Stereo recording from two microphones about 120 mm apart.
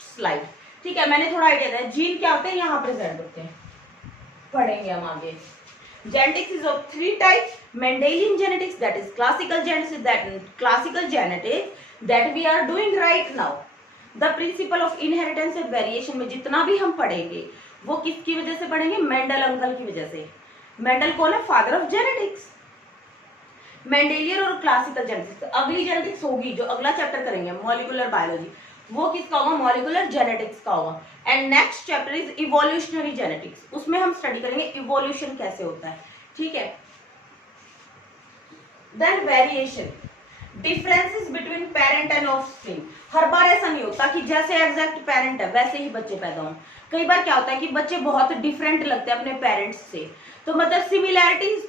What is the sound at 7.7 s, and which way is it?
A woman's voice, 15° left (ahead or behind).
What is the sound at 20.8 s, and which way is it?
A woman's voice, 15° left (ahead or behind).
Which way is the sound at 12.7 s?
20° left (ahead or behind).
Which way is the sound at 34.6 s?
15° left (ahead or behind).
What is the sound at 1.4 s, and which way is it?
A woman's voice, 15° left (ahead or behind).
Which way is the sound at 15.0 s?
5° left (ahead or behind).